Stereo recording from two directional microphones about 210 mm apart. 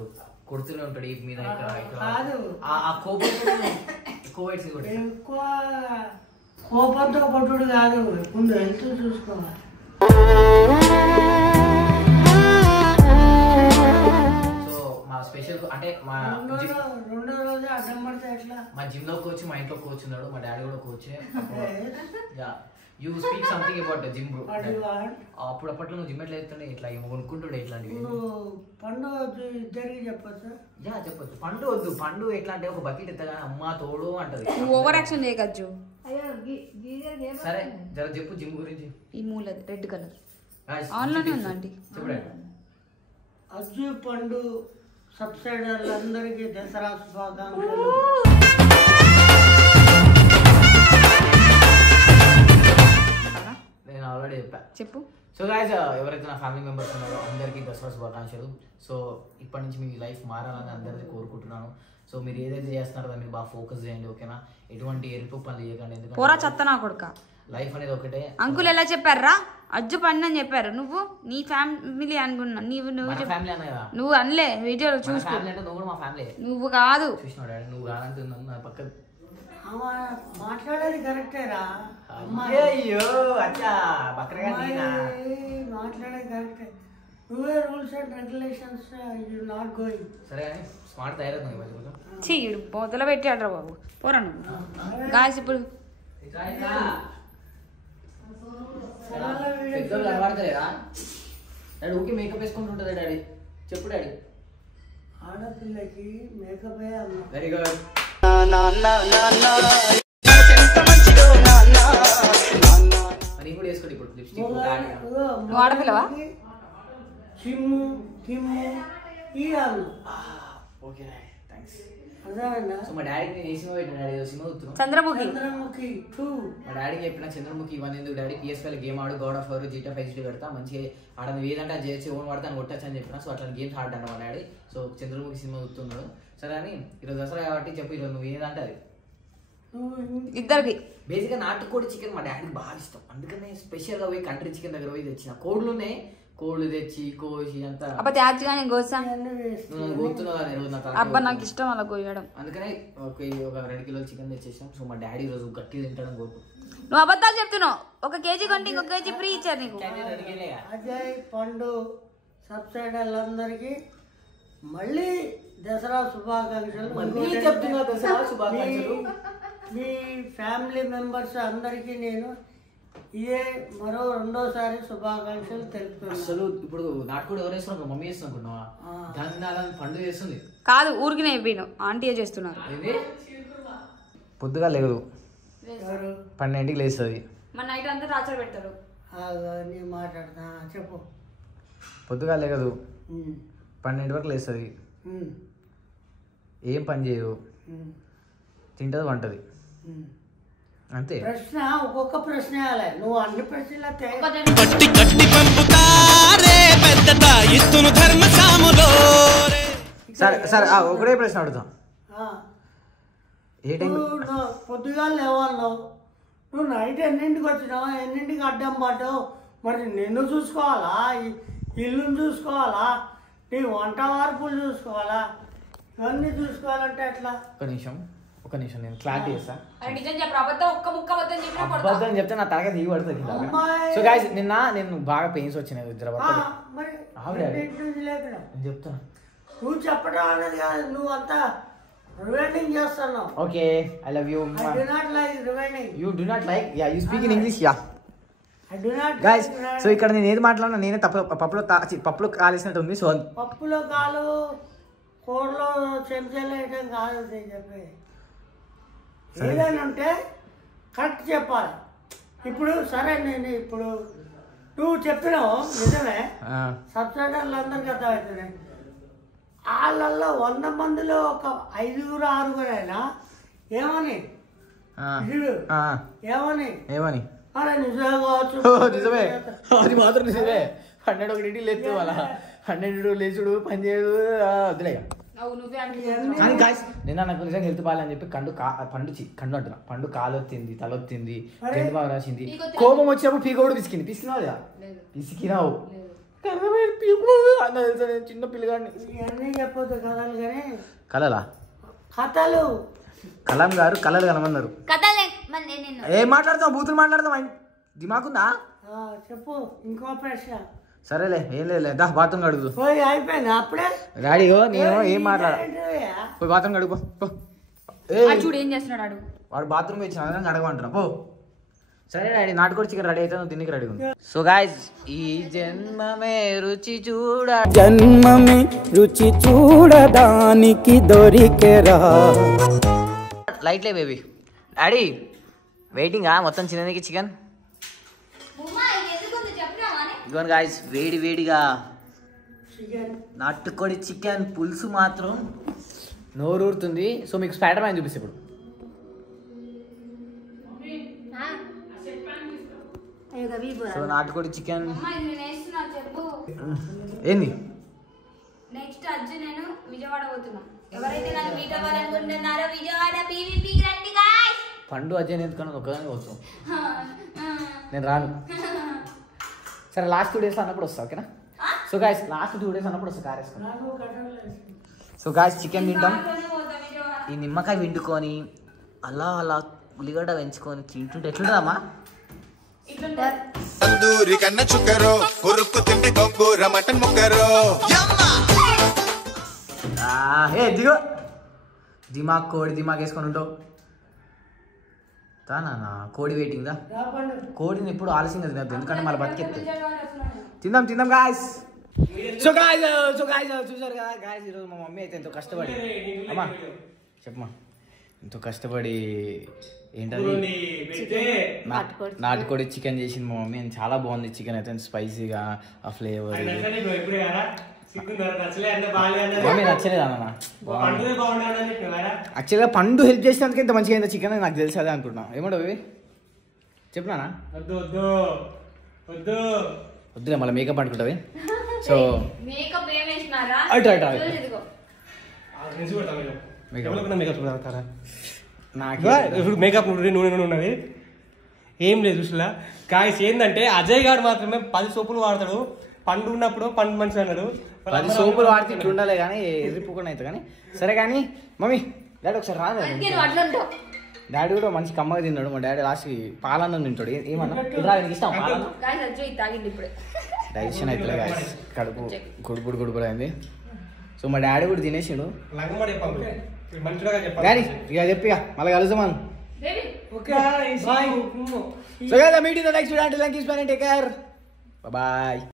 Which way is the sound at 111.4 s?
Centre (ahead or behind).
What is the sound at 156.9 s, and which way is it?
A woman's voice, 5° right (ahead or behind).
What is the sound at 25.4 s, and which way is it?
Speech, 5° right (ahead or behind).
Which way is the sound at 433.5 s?
10° left (ahead or behind).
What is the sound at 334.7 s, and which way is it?
A woman's voice, 5° right (ahead or behind).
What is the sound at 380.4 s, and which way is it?
A woman's voice, 5° right (ahead or behind).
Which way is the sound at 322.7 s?
10° right (ahead or behind).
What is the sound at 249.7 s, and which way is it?
Speech, 10° right (ahead or behind).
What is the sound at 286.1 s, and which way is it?
A woman's voice, 45° right (ahead or behind).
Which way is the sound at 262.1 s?
Centre (ahead or behind).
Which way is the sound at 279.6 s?
35° right (ahead or behind).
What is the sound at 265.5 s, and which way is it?
Speech, 15° right (ahead or behind).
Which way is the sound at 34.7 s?
15° right (ahead or behind).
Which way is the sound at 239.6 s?
Centre (ahead or behind).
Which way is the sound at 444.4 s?
10° left (ahead or behind).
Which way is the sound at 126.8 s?
Centre (ahead or behind).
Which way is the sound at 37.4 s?
5° right (ahead or behind).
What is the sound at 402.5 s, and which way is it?
A man's voice, 25° right (ahead or behind).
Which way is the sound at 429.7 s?
Centre (ahead or behind).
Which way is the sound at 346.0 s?
5° right (ahead or behind).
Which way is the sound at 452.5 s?
Centre (ahead or behind).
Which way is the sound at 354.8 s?
Centre (ahead or behind).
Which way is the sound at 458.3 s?
10° left (ahead or behind).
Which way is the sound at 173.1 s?
Centre (ahead or behind).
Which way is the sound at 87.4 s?
Centre (ahead or behind).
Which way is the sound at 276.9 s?
15° right (ahead or behind).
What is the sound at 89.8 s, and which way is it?
A woman's voice, 5° right (ahead or behind).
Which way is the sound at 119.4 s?
Centre (ahead or behind).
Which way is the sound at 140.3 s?
5° right (ahead or behind).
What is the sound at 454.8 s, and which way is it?
A man's voice, centre (ahead or behind).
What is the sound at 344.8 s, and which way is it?
A woman's voice, 15° right (ahead or behind).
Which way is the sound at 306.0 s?
15° right (ahead or behind).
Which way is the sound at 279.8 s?
45° right (ahead or behind).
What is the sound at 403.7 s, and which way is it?
A woman's voice, centre (ahead or behind).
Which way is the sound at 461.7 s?
10° left (ahead or behind).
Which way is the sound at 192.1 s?
10° right (ahead or behind).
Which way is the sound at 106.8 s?
Centre (ahead or behind).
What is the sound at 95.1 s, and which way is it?
A woman's voice, 20° right (ahead or behind).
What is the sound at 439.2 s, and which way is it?
Speech, 10° left (ahead or behind).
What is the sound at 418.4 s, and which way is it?
Speech, 10° left (ahead or behind).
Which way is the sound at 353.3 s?
Centre (ahead or behind).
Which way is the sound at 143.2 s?
5° right (ahead or behind).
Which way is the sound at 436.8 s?
10° left (ahead or behind).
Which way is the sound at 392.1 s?
10° right (ahead or behind).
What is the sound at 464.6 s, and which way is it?
Speech, 10° left (ahead or behind).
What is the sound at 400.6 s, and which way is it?
A man's voice, 15° right (ahead or behind).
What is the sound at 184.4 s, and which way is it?
A woman's voice, 15° right (ahead or behind).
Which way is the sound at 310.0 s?
Centre (ahead or behind).